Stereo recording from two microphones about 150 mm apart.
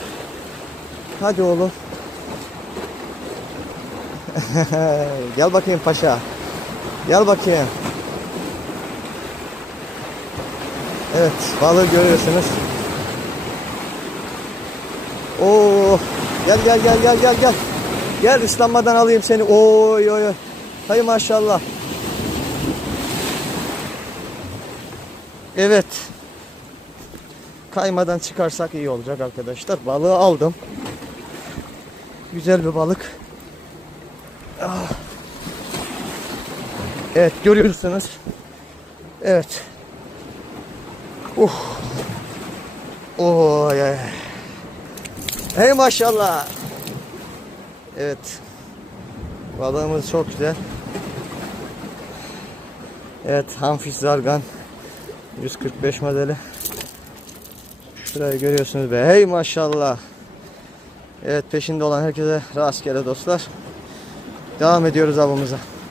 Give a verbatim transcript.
Hadi oğlum. Gel bakayım paşa. Gel bakayım. Evet, balığı görüyorsunuz. Oo, gel gel gel gel gel gel. Gel ıslanmadan alayım seni. Oy oy oy. Hay maşallah. Evet. Kaymadan çıkarsak iyi olacak arkadaşlar. Balığı aldım. Güzel bir balık. Ah. Evet, görüyorsunuz. Evet. Uh. Oh ya. Hey maşallah. Evet. Balığımız çok güzel. Evet, Hamfish Zargan yüz kırk beş modeli. Şurayı görüyorsunuz be. Hey maşallah. Evet, peşinde olan herkese rastgele dostlar. Devam ediyoruz avımıza.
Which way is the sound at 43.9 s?
Centre (ahead or behind).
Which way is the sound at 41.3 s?
Centre (ahead or behind).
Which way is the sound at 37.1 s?
5° left (ahead or behind).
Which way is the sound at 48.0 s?
Centre (ahead or behind).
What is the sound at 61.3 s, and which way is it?
Speech, 5° left (ahead or behind).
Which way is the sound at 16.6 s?
25° left (ahead or behind).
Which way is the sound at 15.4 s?
25° left (ahead or behind).